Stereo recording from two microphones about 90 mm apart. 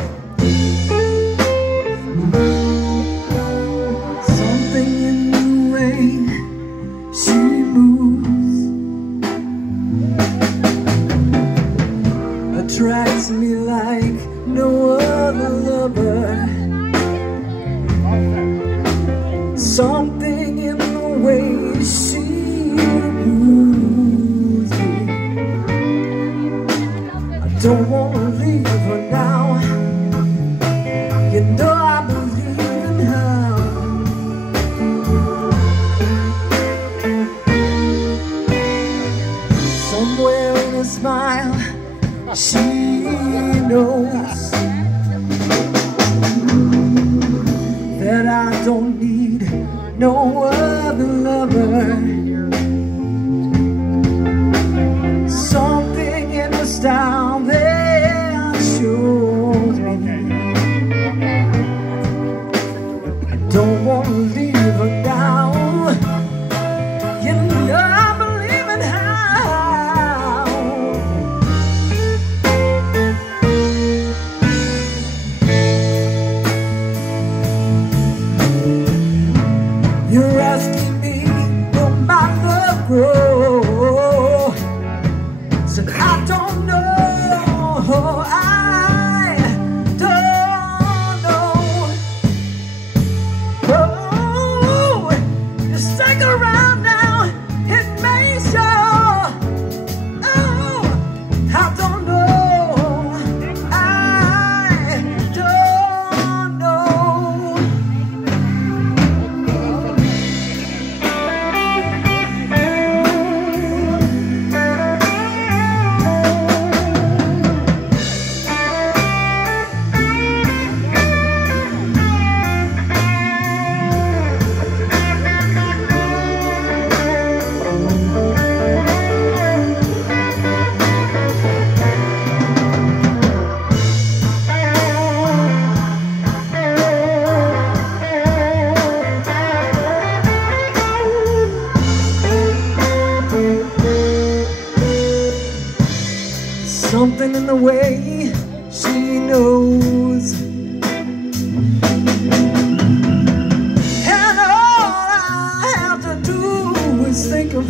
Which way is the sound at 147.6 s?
30° left (ahead or behind).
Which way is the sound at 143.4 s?
5° left (ahead or behind).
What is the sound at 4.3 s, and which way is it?
Music, 30° left (ahead or behind).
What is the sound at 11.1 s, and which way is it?
Music, 25° left (ahead or behind).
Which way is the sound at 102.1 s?
30° left (ahead or behind).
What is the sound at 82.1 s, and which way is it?
Music, 30° left (ahead or behind).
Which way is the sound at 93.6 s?
35° left (ahead or behind).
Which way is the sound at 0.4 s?
35° left (ahead or behind).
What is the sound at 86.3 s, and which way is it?
Music, 25° left (ahead or behind).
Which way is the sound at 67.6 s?
20° left (ahead or behind).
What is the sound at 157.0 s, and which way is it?
Music, 30° left (ahead or behind).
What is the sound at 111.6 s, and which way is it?
Music, 5° left (ahead or behind).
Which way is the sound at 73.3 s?
25° left (ahead or behind).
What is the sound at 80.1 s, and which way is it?
Music, 30° left (ahead or behind).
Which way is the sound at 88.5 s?
30° left (ahead or behind).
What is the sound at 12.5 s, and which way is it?
Music, 35° left (ahead or behind).